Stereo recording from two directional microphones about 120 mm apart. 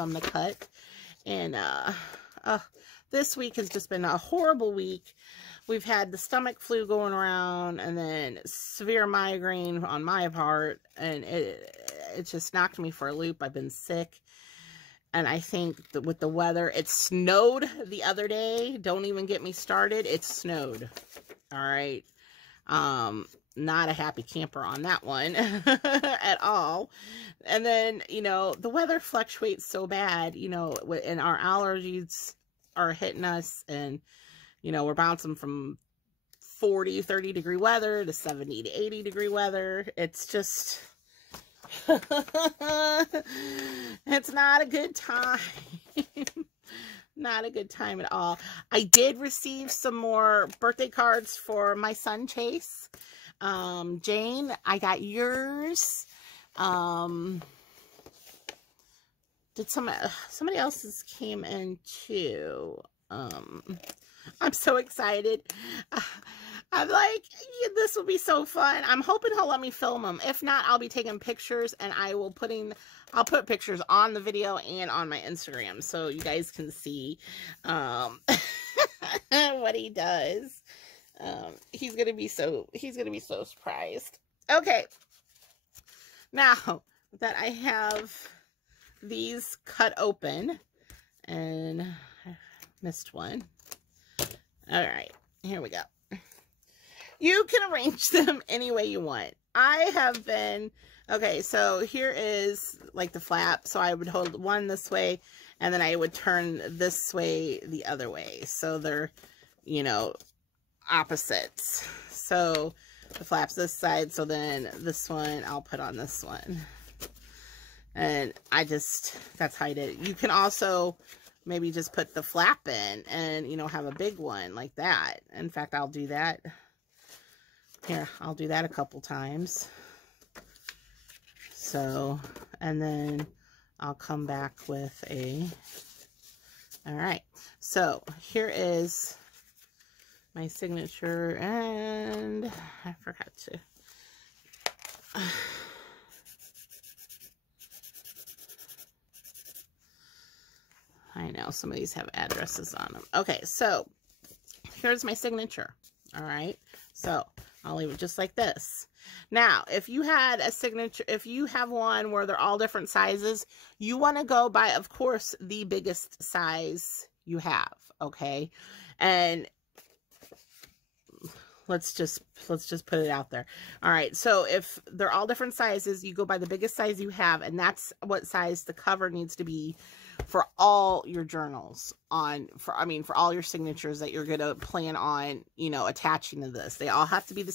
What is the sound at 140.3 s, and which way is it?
Speech, 45° left (ahead or behind).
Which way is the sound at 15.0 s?
35° left (ahead or behind).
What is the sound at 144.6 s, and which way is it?
Sigh, 35° left (ahead or behind).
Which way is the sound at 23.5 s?
35° left (ahead or behind).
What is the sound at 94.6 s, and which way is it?
Speech, 35° left (ahead or behind).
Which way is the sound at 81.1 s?
55° left (ahead or behind).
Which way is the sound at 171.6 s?
35° left (ahead or behind).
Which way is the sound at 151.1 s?
35° left (ahead or behind).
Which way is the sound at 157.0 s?
35° left (ahead or behind).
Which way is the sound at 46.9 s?
35° left (ahead or behind).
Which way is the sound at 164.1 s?
35° left (ahead or behind).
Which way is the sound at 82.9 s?
5° right (ahead or behind).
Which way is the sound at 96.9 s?
Centre (ahead or behind).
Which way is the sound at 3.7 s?
30° left (ahead or behind).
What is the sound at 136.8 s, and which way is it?
Speech, 25° left (ahead or behind).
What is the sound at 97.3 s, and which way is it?
Speech, 15° left (ahead or behind).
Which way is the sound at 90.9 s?
30° left (ahead or behind).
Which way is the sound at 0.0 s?
30° left (ahead or behind).